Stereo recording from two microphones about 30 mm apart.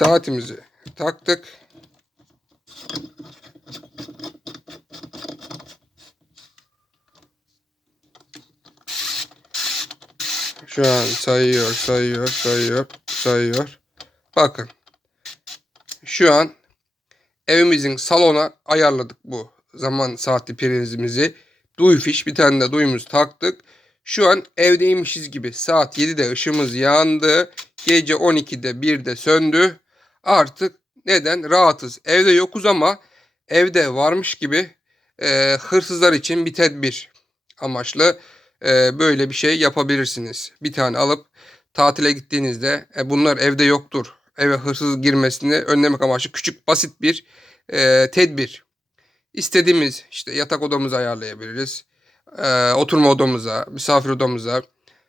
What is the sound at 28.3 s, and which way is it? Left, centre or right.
Speech, left.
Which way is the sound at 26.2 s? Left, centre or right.
Left.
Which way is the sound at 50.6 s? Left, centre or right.
Left.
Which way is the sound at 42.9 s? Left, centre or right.
Centre.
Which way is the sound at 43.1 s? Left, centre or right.
Centre.